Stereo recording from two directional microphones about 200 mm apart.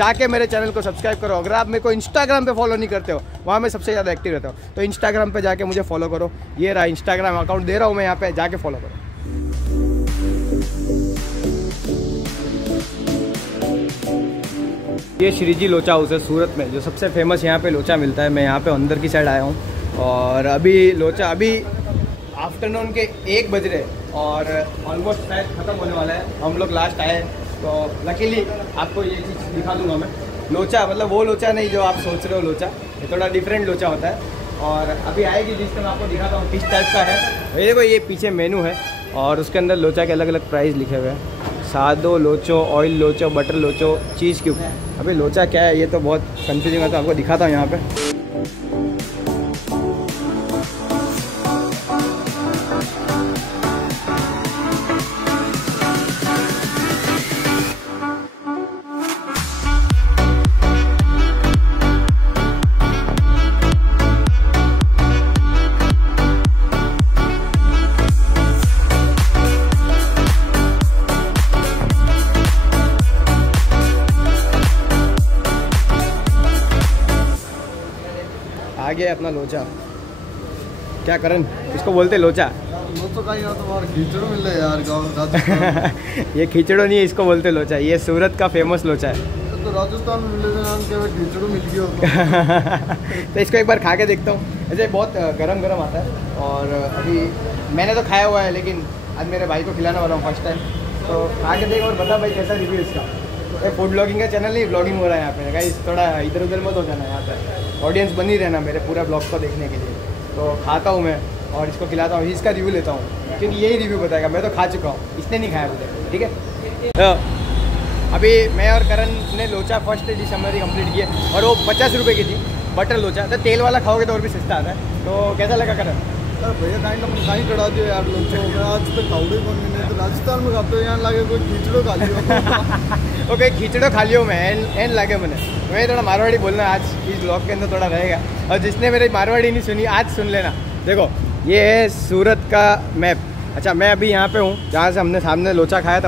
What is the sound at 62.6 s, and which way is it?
Music, centre (ahead or behind).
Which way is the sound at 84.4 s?
Centre (ahead or behind).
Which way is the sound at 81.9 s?
Centre (ahead or behind).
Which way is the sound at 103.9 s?
5° left (ahead or behind).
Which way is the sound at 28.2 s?
Centre (ahead or behind).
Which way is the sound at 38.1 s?
15° left (ahead or behind).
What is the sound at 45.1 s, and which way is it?
Speech, 20° right (ahead or behind).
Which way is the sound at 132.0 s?
10° left (ahead or behind).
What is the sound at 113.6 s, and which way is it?
Speech, centre (ahead or behind).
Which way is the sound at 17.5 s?
10° right (ahead or behind).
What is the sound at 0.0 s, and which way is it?
Speech, centre (ahead or behind).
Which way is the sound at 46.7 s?
5° right (ahead or behind).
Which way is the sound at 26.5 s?
5° left (ahead or behind).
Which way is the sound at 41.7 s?
5° right (ahead or behind).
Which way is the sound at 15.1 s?
5° right (ahead or behind).